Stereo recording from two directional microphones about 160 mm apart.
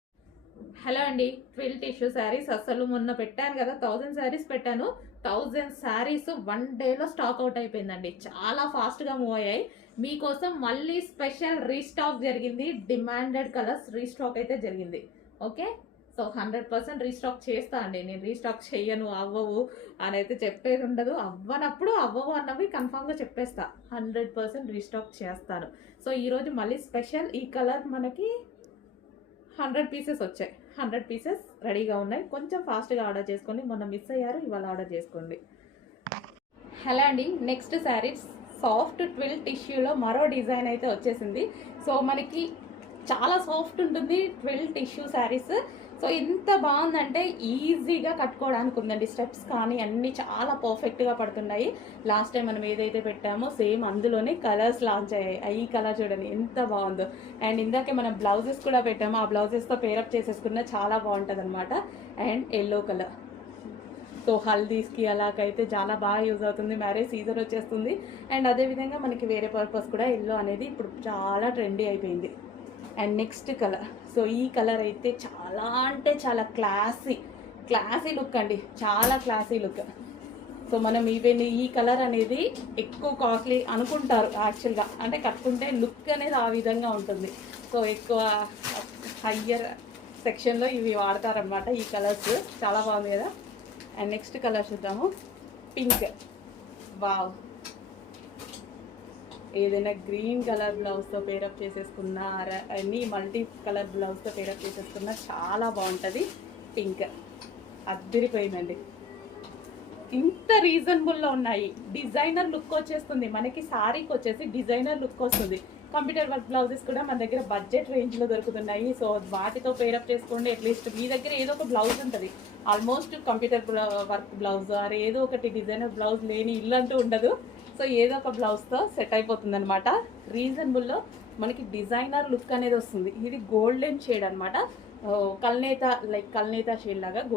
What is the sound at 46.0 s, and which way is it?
A woman's voice, 30° left (ahead or behind).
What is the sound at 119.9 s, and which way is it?
A woman's voice, 30° left (ahead or behind).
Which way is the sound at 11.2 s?
25° left (ahead or behind).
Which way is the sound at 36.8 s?
35° left (ahead or behind).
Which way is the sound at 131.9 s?
35° left (ahead or behind).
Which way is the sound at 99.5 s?
30° left (ahead or behind).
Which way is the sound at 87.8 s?
35° left (ahead or behind).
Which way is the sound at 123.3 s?
30° left (ahead or behind).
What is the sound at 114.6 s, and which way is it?
A woman's voice, 35° left (ahead or behind).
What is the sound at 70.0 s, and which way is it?
A woman's voice, 30° left (ahead or behind).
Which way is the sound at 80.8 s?
30° left (ahead or behind).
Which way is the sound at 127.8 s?
35° left (ahead or behind).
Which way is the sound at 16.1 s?
35° left (ahead or behind).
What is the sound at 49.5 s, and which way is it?
A woman's voice, 30° left (ahead or behind).